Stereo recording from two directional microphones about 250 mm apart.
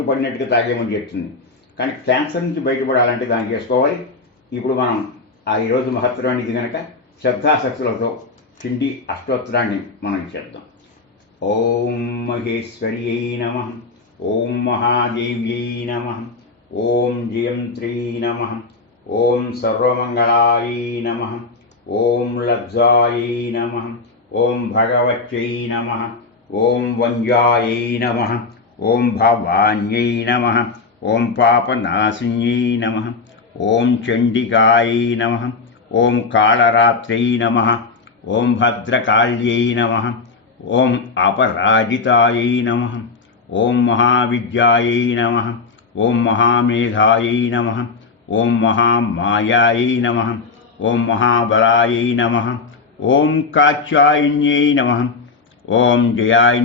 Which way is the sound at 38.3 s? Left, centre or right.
Left.